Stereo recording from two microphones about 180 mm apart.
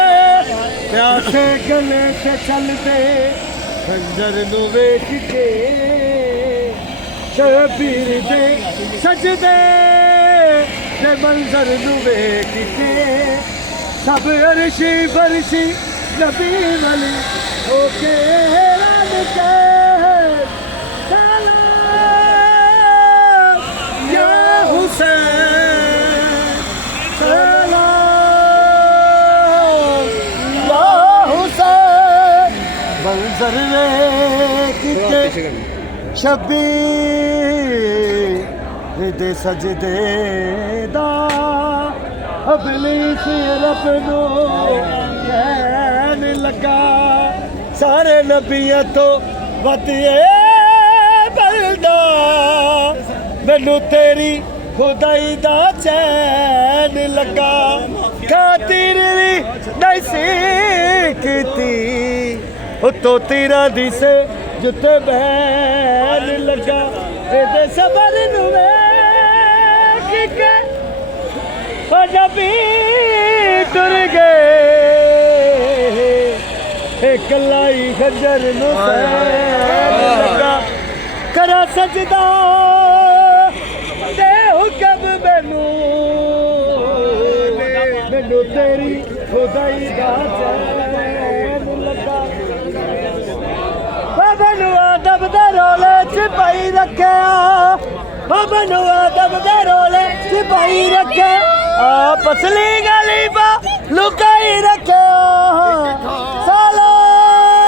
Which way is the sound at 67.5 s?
60° left (ahead or behind).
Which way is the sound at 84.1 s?
60° right (ahead or behind).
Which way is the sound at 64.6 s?
30° left (ahead or behind).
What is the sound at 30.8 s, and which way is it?
Music, 25° right (ahead or behind).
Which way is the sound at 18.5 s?
90° right.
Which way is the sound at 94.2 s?
50° right (ahead or behind).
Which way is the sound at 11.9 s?
55° right (ahead or behind).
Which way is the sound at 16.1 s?
50° right (ahead or behind).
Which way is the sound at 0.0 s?
70° right (ahead or behind).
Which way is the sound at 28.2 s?
90° right.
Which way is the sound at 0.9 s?
65° right (ahead or behind).